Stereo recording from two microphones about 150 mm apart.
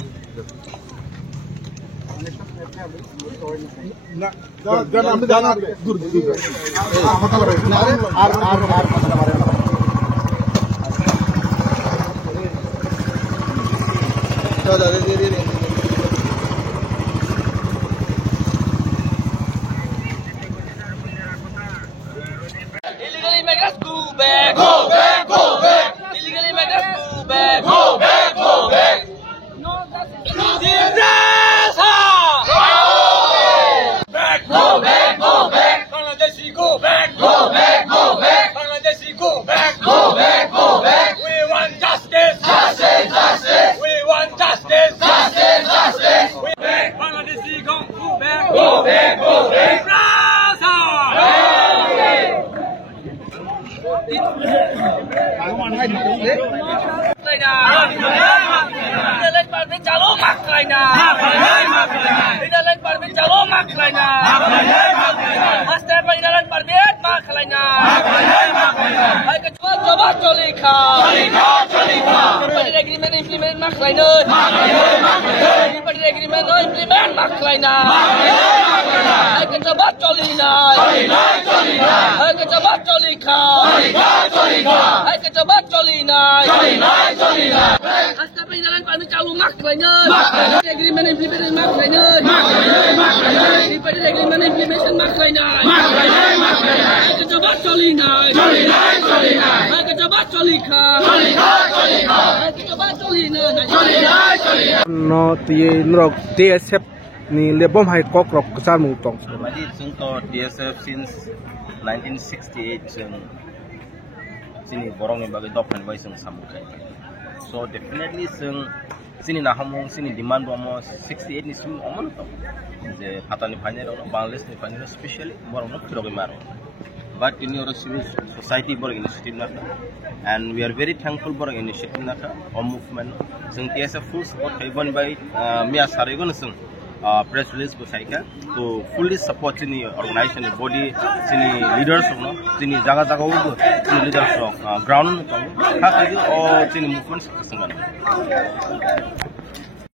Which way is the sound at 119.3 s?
10° right (ahead or behind).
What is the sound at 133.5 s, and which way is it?
A man's voice, 15° left (ahead or behind).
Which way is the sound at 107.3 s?
15° left (ahead or behind).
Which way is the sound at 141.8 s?
10° left (ahead or behind).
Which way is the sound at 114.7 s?
15° left (ahead or behind).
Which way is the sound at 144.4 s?
10° left (ahead or behind).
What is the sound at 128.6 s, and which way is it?
A man's voice, 15° left (ahead or behind).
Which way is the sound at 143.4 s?
50° left (ahead or behind).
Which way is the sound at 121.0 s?
10° left (ahead or behind).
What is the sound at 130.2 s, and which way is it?
A man's voice, 15° left (ahead or behind).